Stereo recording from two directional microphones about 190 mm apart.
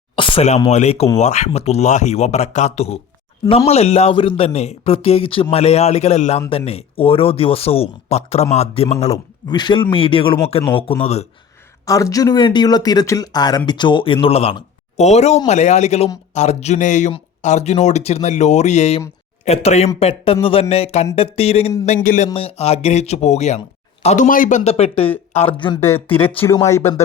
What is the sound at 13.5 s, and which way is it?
Speech, 20° left (ahead or behind).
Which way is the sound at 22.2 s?
30° left (ahead or behind).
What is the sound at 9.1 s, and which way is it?
Speech, 20° left (ahead or behind).